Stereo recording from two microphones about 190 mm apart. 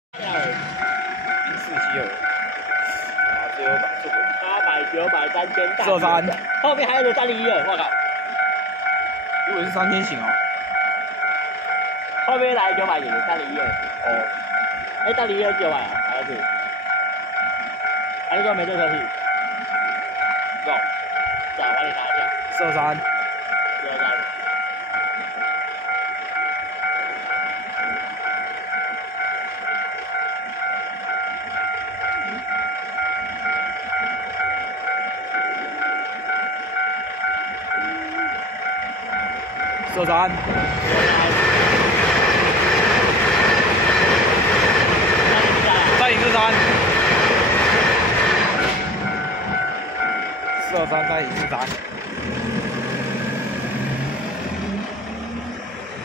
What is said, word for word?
第四七二，啊，最后把错八百、九百、三千，大。三。后面还有个三零一二，我靠！如果是三千型哦。后面来九百也三零一二。哦。哎，三零一二九百啊，还是？还是说没这车是？走，走，把你拿下。四三。四三。 四三，三零四三，四二三三零四三。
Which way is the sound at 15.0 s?
30° left (ahead or behind).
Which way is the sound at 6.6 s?
30° left (ahead or behind).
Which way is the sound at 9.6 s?
15° right (ahead or behind).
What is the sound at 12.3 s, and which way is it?
Speech, 30° left (ahead or behind).